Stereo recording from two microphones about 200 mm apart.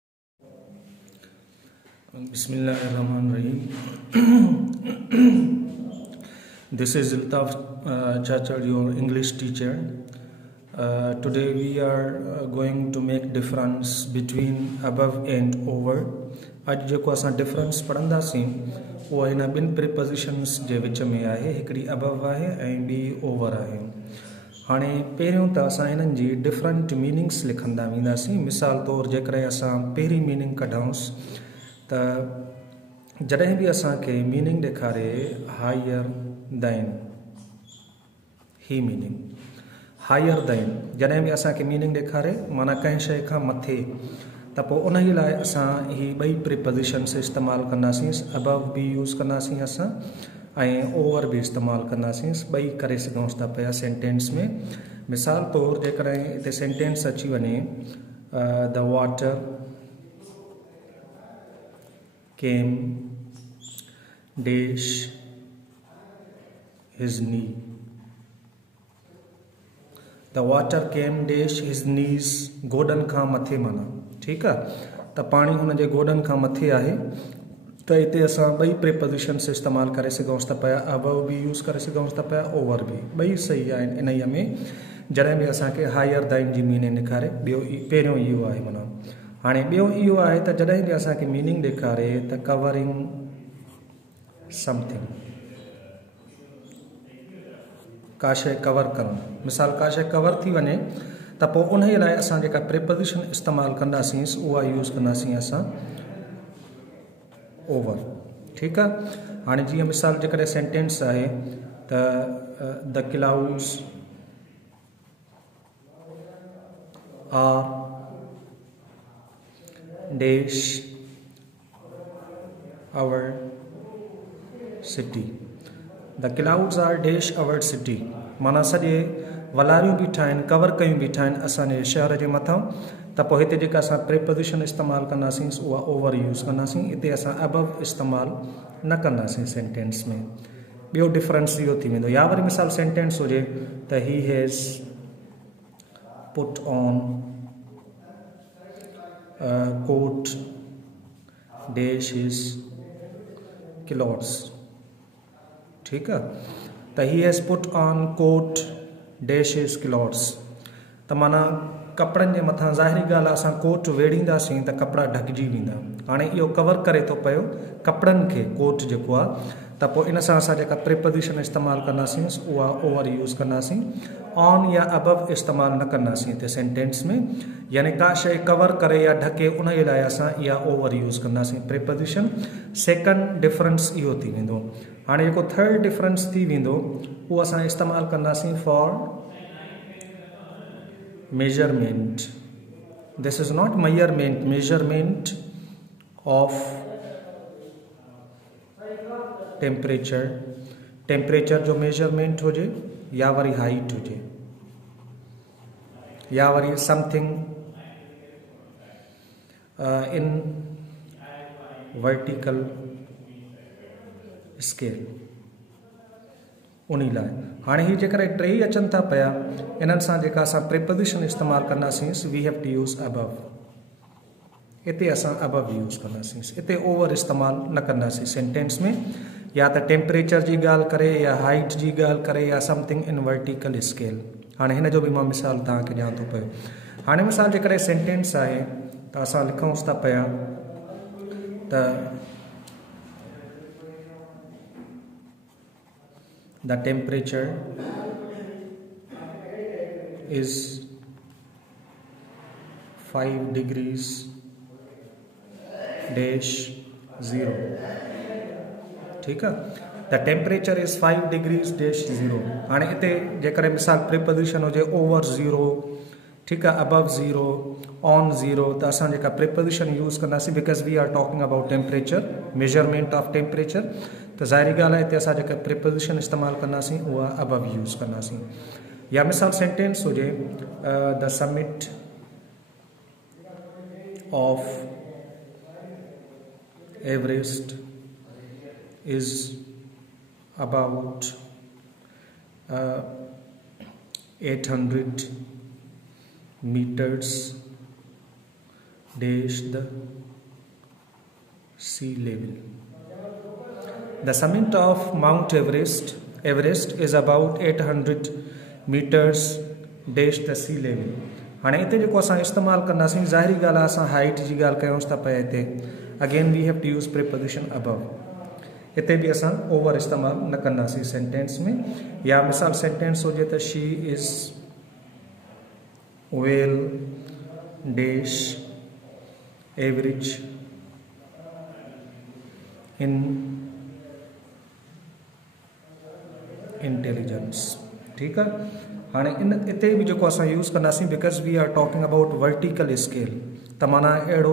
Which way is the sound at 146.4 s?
50° right (ahead or behind).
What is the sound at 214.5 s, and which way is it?
A man's voice, 55° right (ahead or behind).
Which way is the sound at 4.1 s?
55° right (ahead or behind).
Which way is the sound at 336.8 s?
55° right (ahead or behind).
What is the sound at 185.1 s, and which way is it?
A man's voice, 55° right (ahead or behind).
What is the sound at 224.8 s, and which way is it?
A man's voice, 55° right (ahead or behind).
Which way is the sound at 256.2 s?
50° right (ahead or behind).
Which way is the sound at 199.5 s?
55° right (ahead or behind).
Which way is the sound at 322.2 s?
55° right (ahead or behind).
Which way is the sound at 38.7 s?
60° right (ahead or behind).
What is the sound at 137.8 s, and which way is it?
A man's voice, 55° right (ahead or behind).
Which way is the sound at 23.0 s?
60° right (ahead or behind).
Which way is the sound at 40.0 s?
60° right (ahead or behind).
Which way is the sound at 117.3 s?
50° right (ahead or behind).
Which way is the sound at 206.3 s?
55° right (ahead or behind).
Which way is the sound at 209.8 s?
55° right (ahead or behind).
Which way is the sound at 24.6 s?
60° right (ahead or behind).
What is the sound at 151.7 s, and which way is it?
A man's voice, 50° right (ahead or behind).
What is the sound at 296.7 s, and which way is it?
A man's voice, 55° right (ahead or behind).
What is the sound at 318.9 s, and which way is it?
A man's voice, 60° right (ahead or behind).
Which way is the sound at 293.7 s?
60° right (ahead or behind).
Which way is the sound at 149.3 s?
50° right (ahead or behind).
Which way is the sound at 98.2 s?
50° right (ahead or behind).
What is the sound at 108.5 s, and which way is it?
A man's voice, 60° right (ahead or behind).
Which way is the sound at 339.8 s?
60° right (ahead or behind).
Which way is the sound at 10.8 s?
60° right (ahead or behind).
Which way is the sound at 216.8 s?
60° right (ahead or behind).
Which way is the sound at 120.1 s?
55° right (ahead or behind).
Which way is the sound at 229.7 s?
60° right (ahead or behind).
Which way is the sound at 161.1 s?
60° right (ahead or behind).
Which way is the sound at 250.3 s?
50° right (ahead or behind).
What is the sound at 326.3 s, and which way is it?
A man's voice, 60° right (ahead or behind).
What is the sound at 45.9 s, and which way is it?
A man's voice, 60° right (ahead or behind).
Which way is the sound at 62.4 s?
55° right (ahead or behind).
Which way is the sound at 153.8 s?
55° right (ahead or behind).